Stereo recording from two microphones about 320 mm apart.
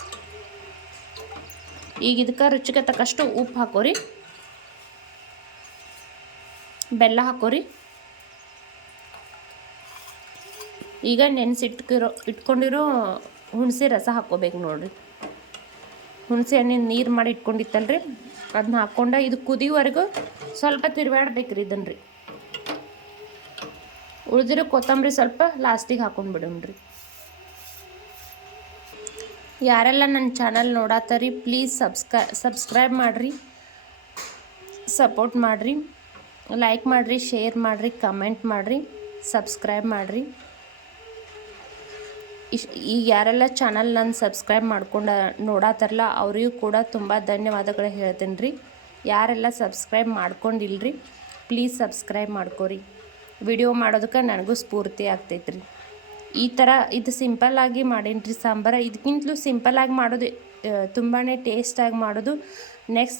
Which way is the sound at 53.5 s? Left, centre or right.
Centre.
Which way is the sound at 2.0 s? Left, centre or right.
Centre.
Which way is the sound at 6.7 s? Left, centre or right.
Centre.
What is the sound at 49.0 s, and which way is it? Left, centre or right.
A woman's voice, centre.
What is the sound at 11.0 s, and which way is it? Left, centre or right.
Speech, centre.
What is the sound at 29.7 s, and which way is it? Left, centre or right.
A woman's voice, centre.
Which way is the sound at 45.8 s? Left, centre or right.
Centre.